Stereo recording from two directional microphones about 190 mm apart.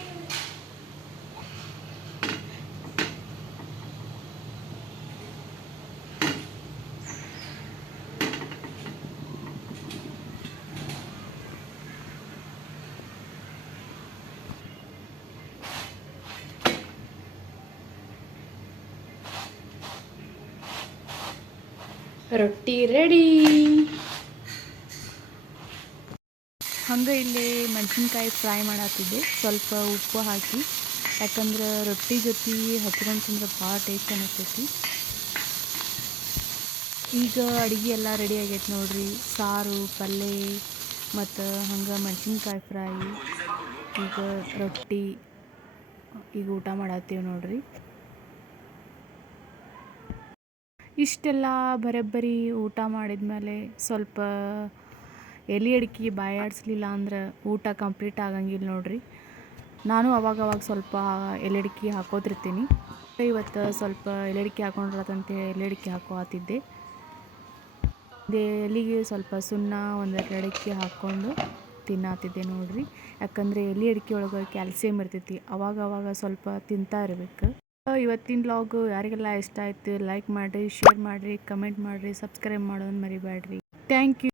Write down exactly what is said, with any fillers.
ರೊಟ್ಟಿ ರೆಡಿ. ಹಂಗೆ ಇಲ್ಲಿ ಮೆಣಸಿನ್ಕಾಯಿ ಫ್ರೈ ಮಾಡತ್ತಿದ್ದೆ ಸ್ವಲ್ಪ ಉಪ್ಪು ಹಾಕಿ, ಯಾಕಂದ್ರೆ ರೊಟ್ಟಿ ಜೊತೆ ಹಚ್ಕೊಂಡು ತಿಂದ್ರೆ ಭಾಳ ಟೇಸ್ಟ್ ಅನ್ನಿಸ್ತೈತಿ. ಈಗ ಅಡುಗೆ ಎಲ್ಲ ರೆಡಿ ಆಗೈತೆ ನೋಡ್ರಿ. ಸಾರು, ಪಲ್ಯ ಮತ್ತು ಹಂಗೆ ಮೆಣಸಿನ್ಕಾಯಿ ಫ್ರೈ, ಈಗ ರೊಟ್ಟಿ, ಈಗ ಊಟ ಮಾಡತ್ತೀವಿ ನೋಡ್ರಿ. ಇಷ್ಟೆಲ್ಲ ಬರೋಬ್ಬರಿ ಊಟ ಮಾಡಿದ್ಮೇಲೆ ಸ್ವಲ್ಪ ಎಲೆ ಅಡಿಕೆ ಬಾಯಾಡಿಸ್ಲಿಲ್ಲ ಅಂದ್ರೆ ಊಟ ಕಂಪ್ಲೀಟ್ ಆಗಂಗಿಲ್ಲ ನೋಡ್ರಿ. ನಾನು ಅವಾಗವಾಗ ಸ್ವಲ್ಪ ಎಲೆ ಅಡಿಕೆ ಹಾಕೋತಿರ್ತೀನಿ. ಇವತ್ತು ಸ್ವಲ್ಪ ಎಲೆ ಅಡಿಕೆ ಹಾಕೊಂಡ್ರತ್ತಂತೇಳಿ ಎಲೆ ಅಡಿಕೆ ಹಾಕೋತಿದ್ದೆ. ಎಲೆಗೆ ಸ್ವಲ್ಪ ಸುಣ್ಣ ಒಂದೆರಡು ಅಡಿಕೆ ಹಾಕ್ಕೊಂಡು ತಿನ್ನತ್ತಿದ್ದೆ ನೋಡ್ರಿ. ಯಾಕಂದರೆ ಎಲೆ ಅಡಿಕೆ ಒಳಗೆ ಕ್ಯಾಲ್ಸಿಯಂ ಇರ್ತೈತಿ, ಅವಾಗವಾಗ ಸ್ವಲ್ಪ ತಿಂತಾ ಇರಬೇಕು. ಇವತ್ತಿನ ವ್ಲಾಗ್ ಯಾರಿಗೆಲ್ಲ ಇಷ್ಟ ಆಯಿತು ಲೈಕ್ ಮಾಡಿರಿ, ಶೇರ್ ಮಾಡಿರಿ, ಕಮೆಂಟ್ ಮಾಡಿರಿ, ಸಬ್ಸ್ಕ್ರೈಬ್ ಮಾಡೋದನ್ನ ಮರಿಬೇಡ್ರಿ. Thank you.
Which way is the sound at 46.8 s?
30° right (ahead or behind).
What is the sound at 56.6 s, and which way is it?
A woman's voice, 30° right (ahead or behind).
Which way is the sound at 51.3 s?
30° right (ahead or behind).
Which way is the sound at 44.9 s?
35° right (ahead or behind).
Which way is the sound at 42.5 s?
15° right (ahead or behind).